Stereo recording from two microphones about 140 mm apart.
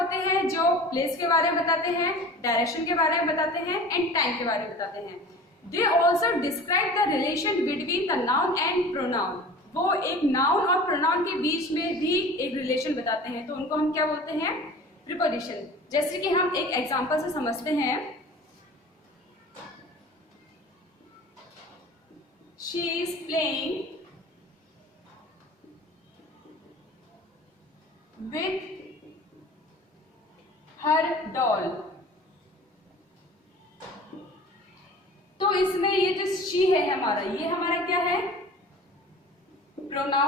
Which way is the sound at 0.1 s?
20° left (ahead or behind).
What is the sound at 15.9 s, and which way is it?
A woman's voice, 30° left (ahead or behind).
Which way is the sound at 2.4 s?
25° left (ahead or behind).